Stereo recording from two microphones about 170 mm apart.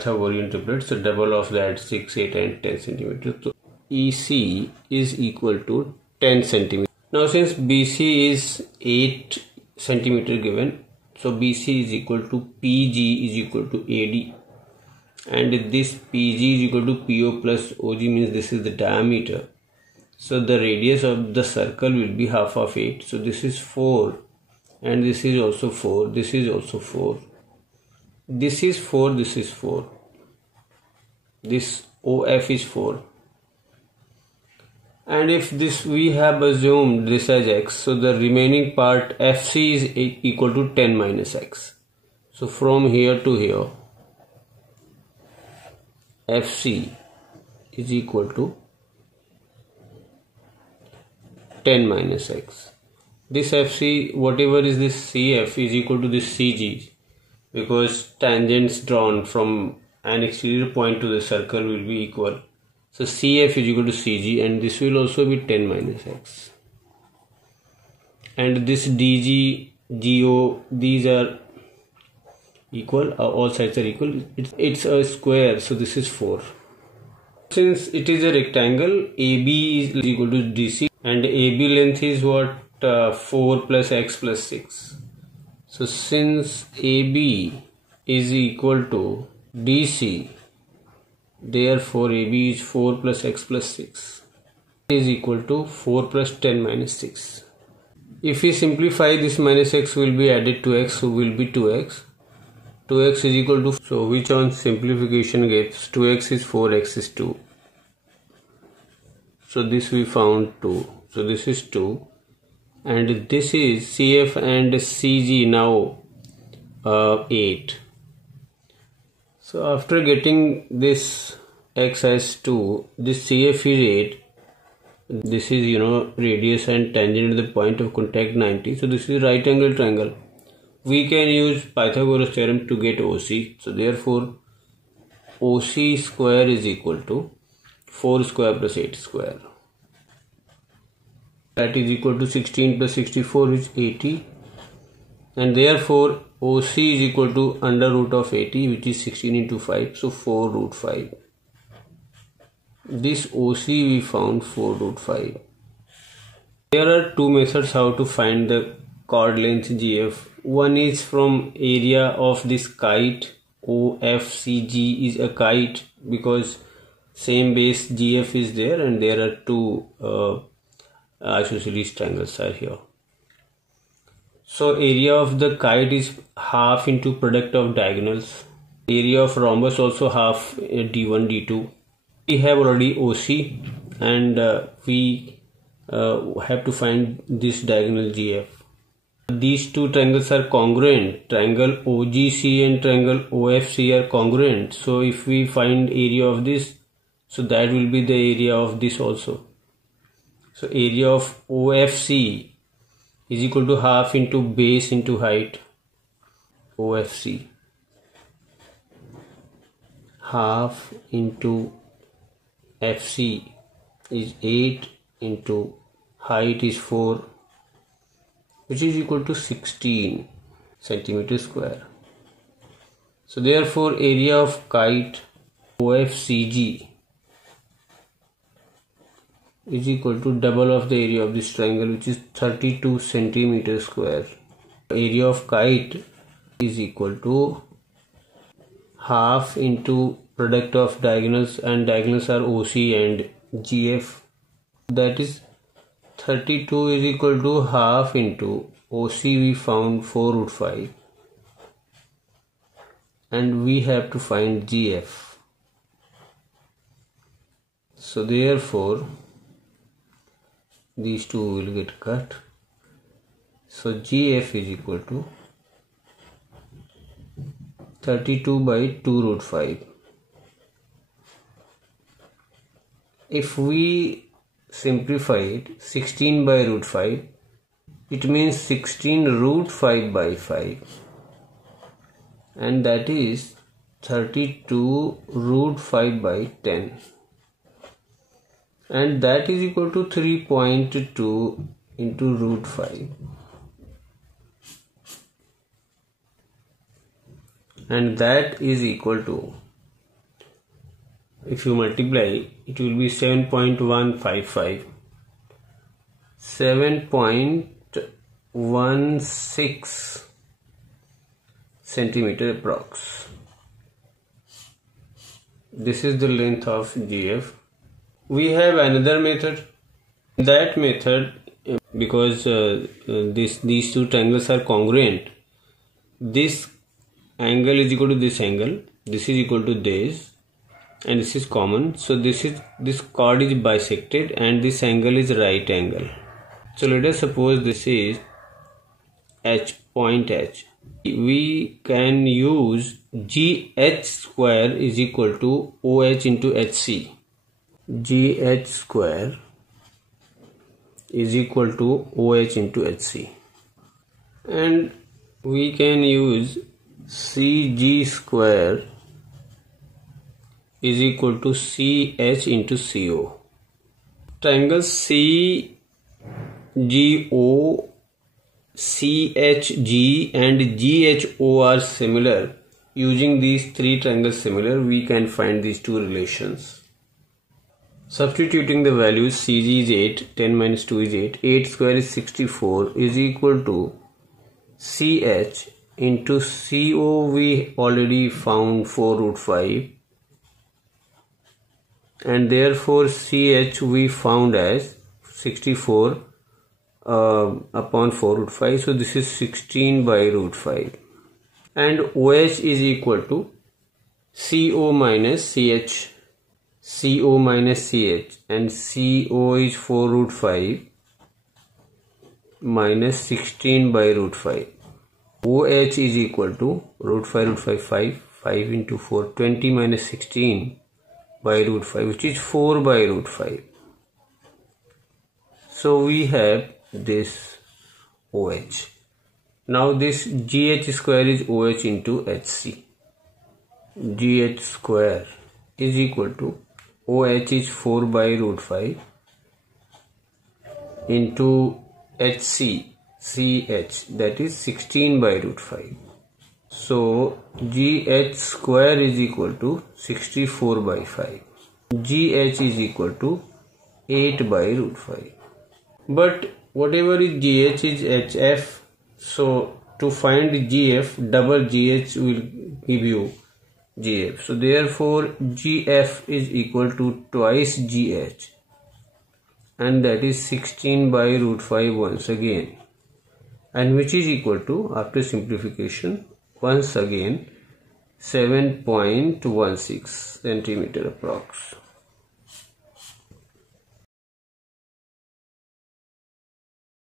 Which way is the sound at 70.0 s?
40° right (ahead or behind).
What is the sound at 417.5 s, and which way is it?
Speech, 15° right (ahead or behind).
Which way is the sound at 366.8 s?
35° right (ahead or behind).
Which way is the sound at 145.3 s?
25° right (ahead or behind).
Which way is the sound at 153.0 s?
25° right (ahead or behind).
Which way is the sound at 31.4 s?
35° right (ahead or behind).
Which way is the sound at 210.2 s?
25° right (ahead or behind).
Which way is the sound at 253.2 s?
25° right (ahead or behind).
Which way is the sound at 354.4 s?
20° right (ahead or behind).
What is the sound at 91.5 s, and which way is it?
Speech, 30° right (ahead or behind).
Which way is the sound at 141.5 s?
20° right (ahead or behind).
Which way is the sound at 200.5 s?
25° right (ahead or behind).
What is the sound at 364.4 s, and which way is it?
Speech, 30° right (ahead or behind).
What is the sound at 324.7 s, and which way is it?
Speech, 30° right (ahead or behind).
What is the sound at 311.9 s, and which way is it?
Speech, 15° right (ahead or behind).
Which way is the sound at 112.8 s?
30° right (ahead or behind).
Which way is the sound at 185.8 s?
30° right (ahead or behind).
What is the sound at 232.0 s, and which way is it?
Speech, 20° right (ahead or behind).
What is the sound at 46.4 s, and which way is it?
A man's voice, 30° right (ahead or behind).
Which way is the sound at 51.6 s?
30° right (ahead or behind).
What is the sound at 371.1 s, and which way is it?
Speech, 35° right (ahead or behind).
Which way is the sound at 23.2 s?
40° right (ahead or behind).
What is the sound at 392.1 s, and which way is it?
Speech, 15° right (ahead or behind).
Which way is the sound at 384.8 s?
20° right (ahead or behind).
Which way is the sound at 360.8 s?
25° right (ahead or behind).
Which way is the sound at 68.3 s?
40° right (ahead or behind).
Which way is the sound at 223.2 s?
25° right (ahead or behind).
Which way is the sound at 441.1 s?
15° right (ahead or behind).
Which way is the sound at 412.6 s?
15° right (ahead or behind).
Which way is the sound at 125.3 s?
35° right (ahead or behind).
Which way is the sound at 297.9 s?
15° right (ahead or behind).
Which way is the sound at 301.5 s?
20° right (ahead or behind).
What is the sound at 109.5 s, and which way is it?
Speech, 25° right (ahead or behind).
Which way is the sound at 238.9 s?
25° right (ahead or behind).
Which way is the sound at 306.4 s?
15° right (ahead or behind).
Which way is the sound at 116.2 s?
30° right (ahead or behind).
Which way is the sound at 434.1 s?
10° right (ahead or behind).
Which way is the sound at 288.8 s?
20° right (ahead or behind).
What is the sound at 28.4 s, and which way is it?
Speech, 35° right (ahead or behind).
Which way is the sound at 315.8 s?
20° right (ahead or behind).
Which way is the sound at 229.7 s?
25° right (ahead or behind).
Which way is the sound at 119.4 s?
20° right (ahead or behind).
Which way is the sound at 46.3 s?
30° right (ahead or behind).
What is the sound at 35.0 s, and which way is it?
Speech, 30° right (ahead or behind).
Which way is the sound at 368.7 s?
35° right (ahead or behind).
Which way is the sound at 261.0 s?
20° right (ahead or behind).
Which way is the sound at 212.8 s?
30° right (ahead or behind).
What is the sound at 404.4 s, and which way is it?
Speech, 25° right (ahead or behind).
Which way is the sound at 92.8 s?
30° right (ahead or behind).